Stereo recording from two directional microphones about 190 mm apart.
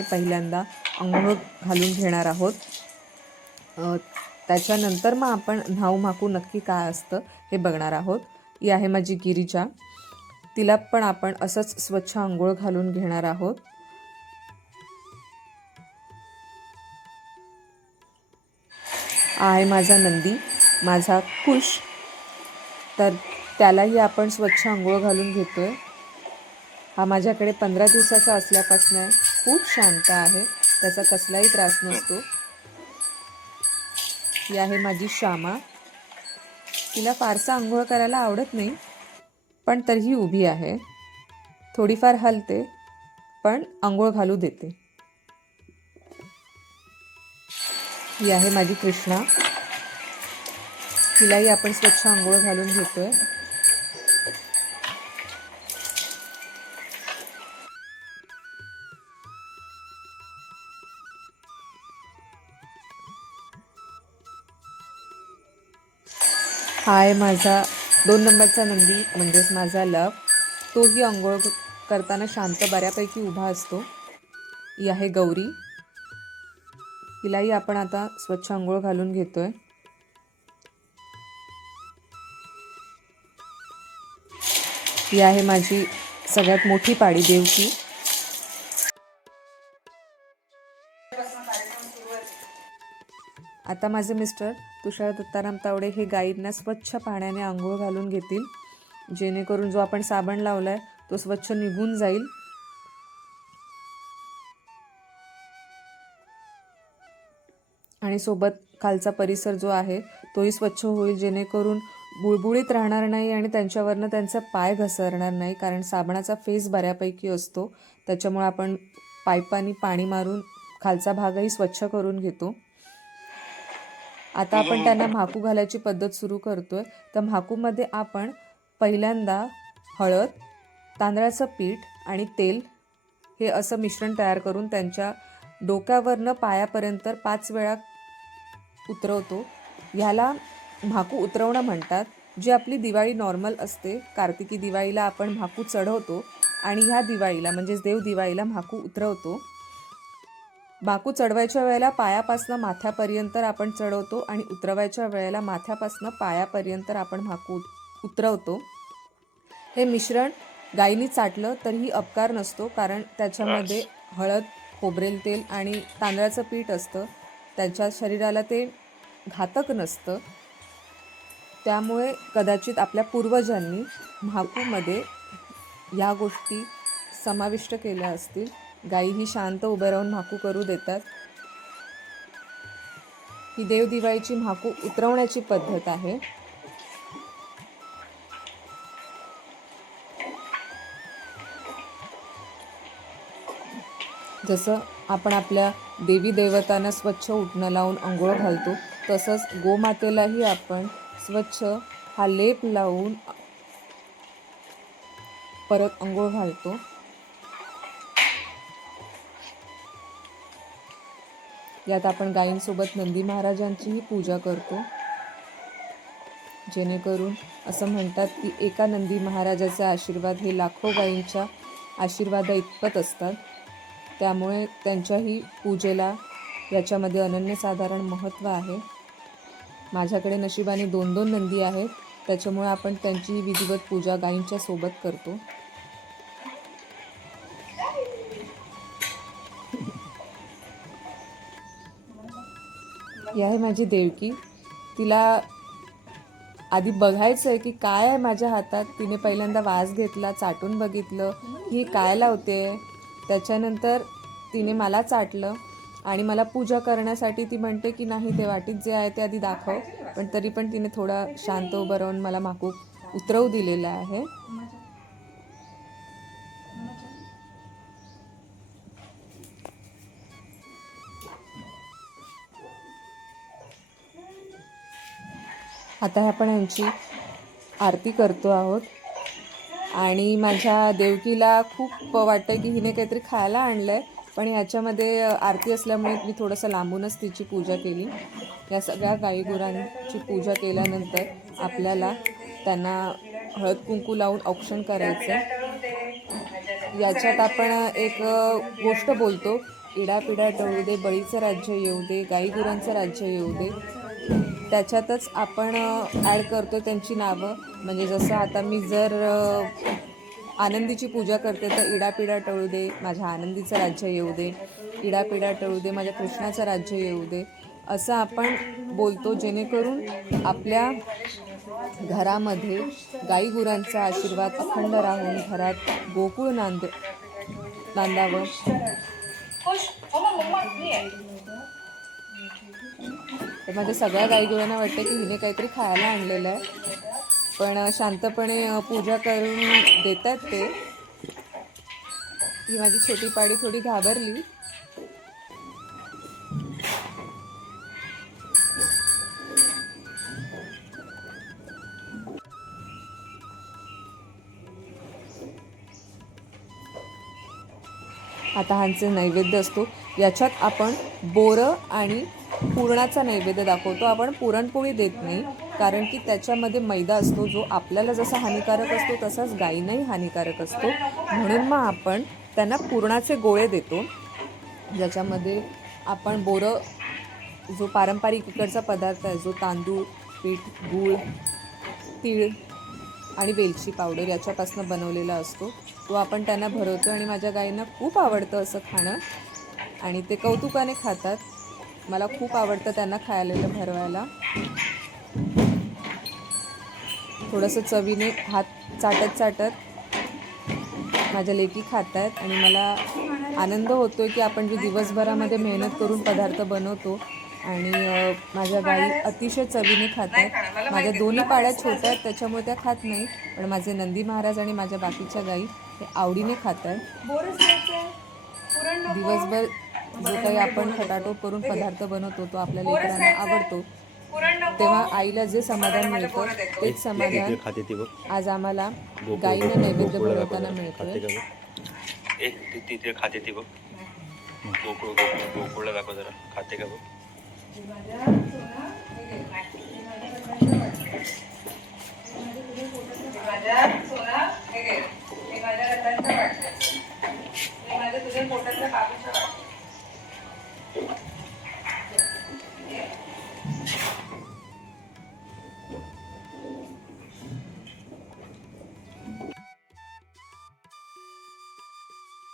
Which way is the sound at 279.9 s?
20° right (ahead or behind).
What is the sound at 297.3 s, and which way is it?
A woman's voice, 20° right (ahead or behind).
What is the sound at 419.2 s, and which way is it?
Speech, 15° right (ahead or behind).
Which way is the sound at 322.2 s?
20° right (ahead or behind).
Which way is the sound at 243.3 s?
25° right (ahead or behind).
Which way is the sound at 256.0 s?
20° right (ahead or behind).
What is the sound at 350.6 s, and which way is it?
Music, centre (ahead or behind).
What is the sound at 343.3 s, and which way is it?
Speech, 20° right (ahead or behind).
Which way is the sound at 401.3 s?
20° right (ahead or behind).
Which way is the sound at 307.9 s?
20° right (ahead or behind).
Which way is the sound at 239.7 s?
Centre (ahead or behind).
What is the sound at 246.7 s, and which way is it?
Speech, 25° right (ahead or behind).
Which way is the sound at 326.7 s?
Centre (ahead or behind).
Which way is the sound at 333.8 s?
20° right (ahead or behind).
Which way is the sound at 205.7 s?
25° right (ahead or behind).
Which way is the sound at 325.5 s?
20° right (ahead or behind).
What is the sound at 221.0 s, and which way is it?
A woman's voice, 20° right (ahead or behind).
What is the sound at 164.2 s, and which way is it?
A woman's voice, 15° right (ahead or behind).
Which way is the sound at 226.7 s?
20° right (ahead or behind).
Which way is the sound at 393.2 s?
20° right (ahead or behind).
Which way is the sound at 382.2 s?
20° right (ahead or behind).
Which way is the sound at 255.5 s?
Centre (ahead or behind).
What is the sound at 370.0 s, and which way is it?
Speech, 15° right (ahead or behind).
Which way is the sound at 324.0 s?
20° right (ahead or behind).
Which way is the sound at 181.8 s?
Centre (ahead or behind).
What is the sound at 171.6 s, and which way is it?
A woman's voice, 20° right (ahead or behind).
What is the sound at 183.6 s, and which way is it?
A woman's voice, 20° right (ahead or behind).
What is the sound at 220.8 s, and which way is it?
Speech, 5° left (ahead or behind).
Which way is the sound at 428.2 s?
20° right (ahead or behind).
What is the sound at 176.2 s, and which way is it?
A woman's voice, 10° right (ahead or behind).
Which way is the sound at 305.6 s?
20° right (ahead or behind).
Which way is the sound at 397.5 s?
15° right (ahead or behind).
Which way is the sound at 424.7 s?
20° right (ahead or behind).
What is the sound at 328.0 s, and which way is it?
Speech, 25° right (ahead or behind).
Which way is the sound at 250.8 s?
20° right (ahead or behind).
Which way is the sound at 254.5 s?
20° right (ahead or behind).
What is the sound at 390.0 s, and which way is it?
Speech, 15° right (ahead or behind).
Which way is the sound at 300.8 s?
20° right (ahead or behind).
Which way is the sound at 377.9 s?
15° right (ahead or behind).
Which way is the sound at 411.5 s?
15° right (ahead or behind).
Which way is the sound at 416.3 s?
20° right (ahead or behind).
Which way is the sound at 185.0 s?
20° right (ahead or behind).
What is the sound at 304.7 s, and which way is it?
Speech, 15° right (ahead or behind).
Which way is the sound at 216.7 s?
20° right (ahead or behind).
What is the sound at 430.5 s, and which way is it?
Speech, 20° right (ahead or behind).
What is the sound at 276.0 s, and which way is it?
A woman's voice, 20° right (ahead or behind).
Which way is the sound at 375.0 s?
15° right (ahead or behind).